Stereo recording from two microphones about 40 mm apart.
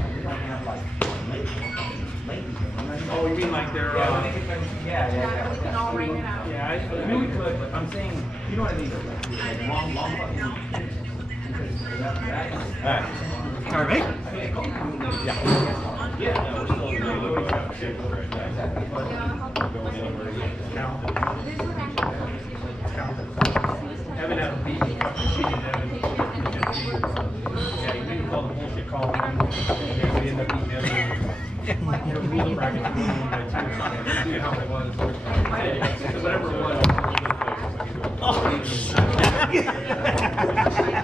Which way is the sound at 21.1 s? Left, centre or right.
Left.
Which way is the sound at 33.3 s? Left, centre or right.
Left.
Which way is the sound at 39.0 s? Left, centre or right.
Left.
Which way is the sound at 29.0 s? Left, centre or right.
Centre.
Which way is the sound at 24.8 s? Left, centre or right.
Centre.